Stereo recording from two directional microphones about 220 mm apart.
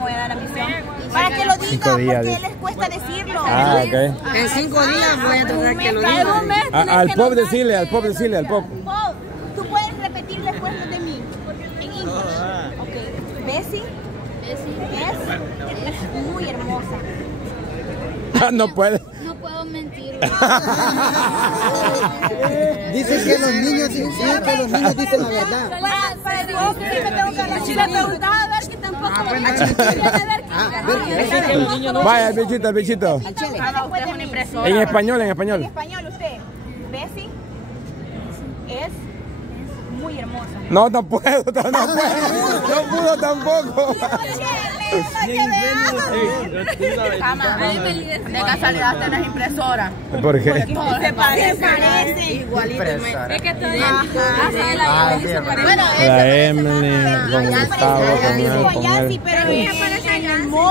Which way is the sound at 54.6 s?
25° left (ahead or behind).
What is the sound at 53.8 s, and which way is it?
Speech, 55° left (ahead or behind).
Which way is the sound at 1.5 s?
15° right (ahead or behind).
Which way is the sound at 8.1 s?
15° right (ahead or behind).